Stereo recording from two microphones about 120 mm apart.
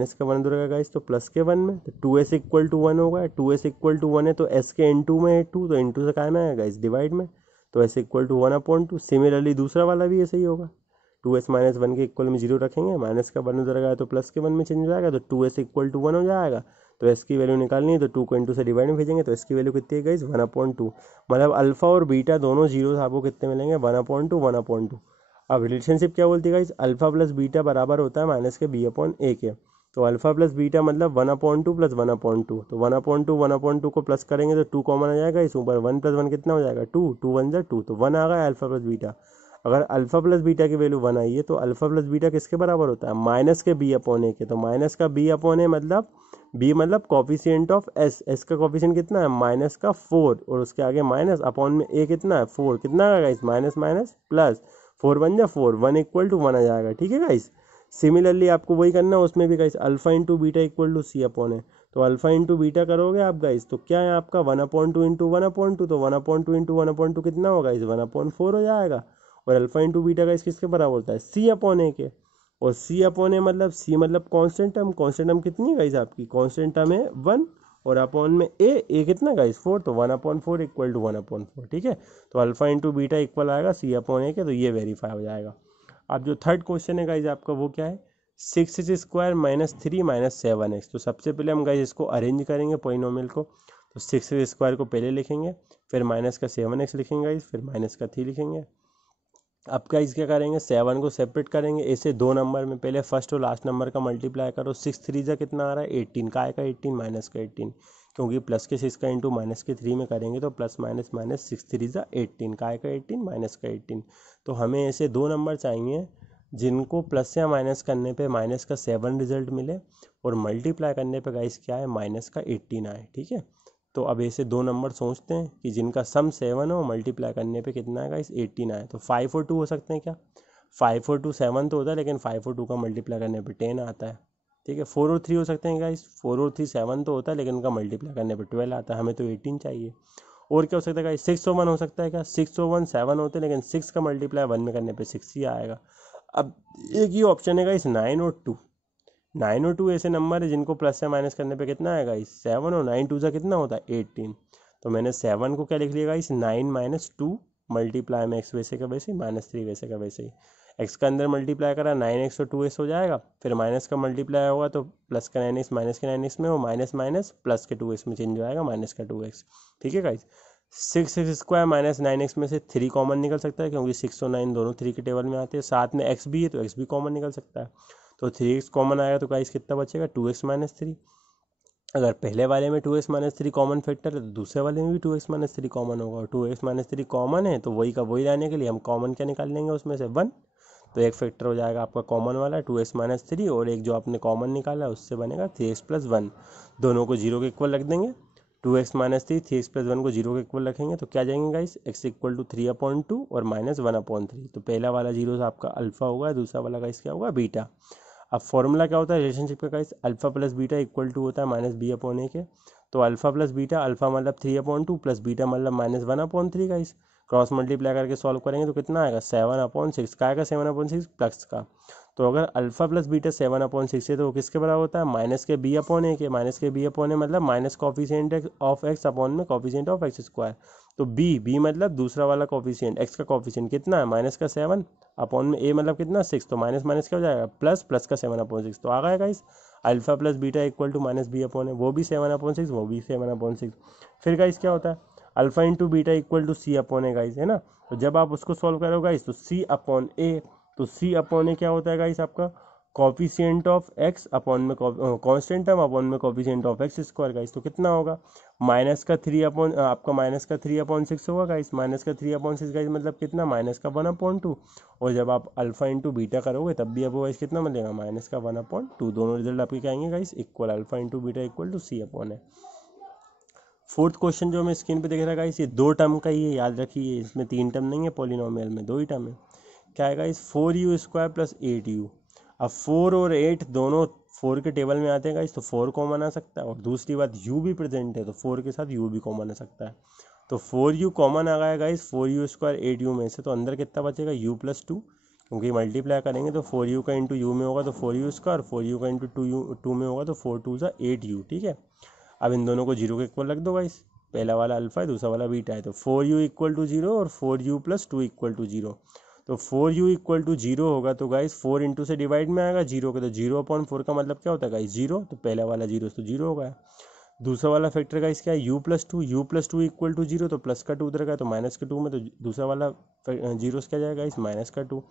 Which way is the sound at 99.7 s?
10° right (ahead or behind).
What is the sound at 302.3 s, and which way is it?
A man's voice, 5° right (ahead or behind).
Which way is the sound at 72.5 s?
60° right (ahead or behind).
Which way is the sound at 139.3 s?
5° right (ahead or behind).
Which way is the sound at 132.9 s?
10° right (ahead or behind).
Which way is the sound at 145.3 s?
5° right (ahead or behind).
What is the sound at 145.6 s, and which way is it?
Speech, 20° right (ahead or behind).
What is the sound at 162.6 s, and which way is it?
Speech, 5° right (ahead or behind).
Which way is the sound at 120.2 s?
Centre (ahead or behind).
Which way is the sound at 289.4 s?
10° right (ahead or behind).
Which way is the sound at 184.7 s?
25° right (ahead or behind).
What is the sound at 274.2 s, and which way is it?
Speech, centre (ahead or behind).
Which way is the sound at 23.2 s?
30° right (ahead or behind).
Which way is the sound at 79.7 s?
20° right (ahead or behind).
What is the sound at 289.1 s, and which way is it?
Speech, 5° left (ahead or behind).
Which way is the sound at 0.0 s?
15° right (ahead or behind).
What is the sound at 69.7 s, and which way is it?
Speech, 40° right (ahead or behind).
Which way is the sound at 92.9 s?
Centre (ahead or behind).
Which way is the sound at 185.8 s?
5° right (ahead or behind).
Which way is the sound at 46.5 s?
20° right (ahead or behind).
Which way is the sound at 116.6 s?
Centre (ahead or behind).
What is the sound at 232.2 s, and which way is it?
Speech, 15° right (ahead or behind).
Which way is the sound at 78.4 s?
90° right.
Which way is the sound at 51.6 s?
15° right (ahead or behind).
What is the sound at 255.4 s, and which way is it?
Speech, 20° right (ahead or behind).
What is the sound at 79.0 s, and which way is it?
Speech, 45° right (ahead or behind).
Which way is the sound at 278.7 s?
5° right (ahead or behind).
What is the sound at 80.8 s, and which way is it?
Speech, centre (ahead or behind).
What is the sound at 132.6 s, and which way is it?
Speech, centre (ahead or behind).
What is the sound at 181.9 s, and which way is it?
Speech, 5° right (ahead or behind).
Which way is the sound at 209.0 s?
15° right (ahead or behind).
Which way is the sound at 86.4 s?
5° right (ahead or behind).